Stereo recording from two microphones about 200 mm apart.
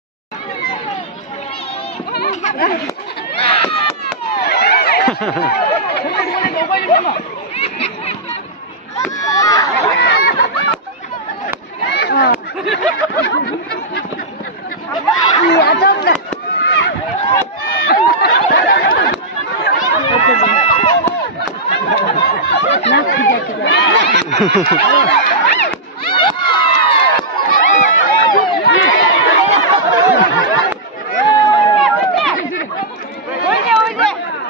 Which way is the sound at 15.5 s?
55° left (ahead or behind).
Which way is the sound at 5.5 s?
50° left (ahead or behind).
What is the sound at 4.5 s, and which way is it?
Run, 50° left (ahead or behind).